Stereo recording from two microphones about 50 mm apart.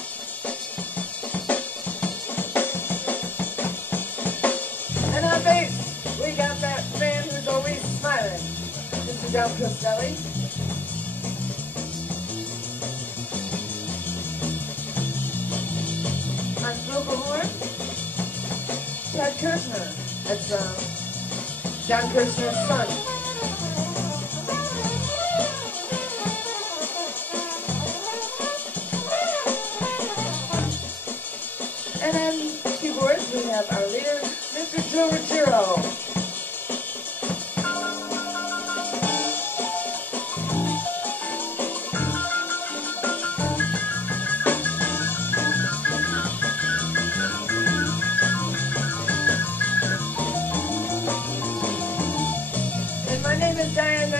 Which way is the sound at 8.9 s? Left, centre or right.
Left.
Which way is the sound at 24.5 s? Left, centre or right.
Left.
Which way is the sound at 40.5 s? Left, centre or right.
Left.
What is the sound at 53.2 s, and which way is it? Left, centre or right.
Music, left.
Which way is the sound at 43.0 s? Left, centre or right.
Left.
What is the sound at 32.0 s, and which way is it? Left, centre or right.
Music, left.